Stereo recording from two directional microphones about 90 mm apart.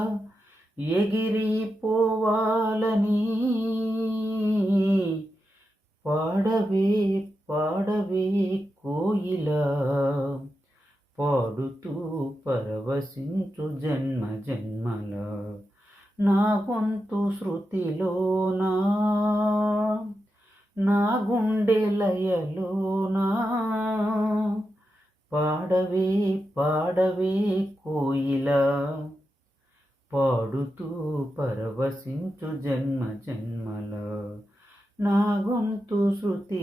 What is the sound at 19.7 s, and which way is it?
Humming, 15° right (ahead or behind).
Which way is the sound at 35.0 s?
35° right (ahead or behind).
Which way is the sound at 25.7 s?
45° right (ahead or behind).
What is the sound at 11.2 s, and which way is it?
Speech, 20° right (ahead or behind).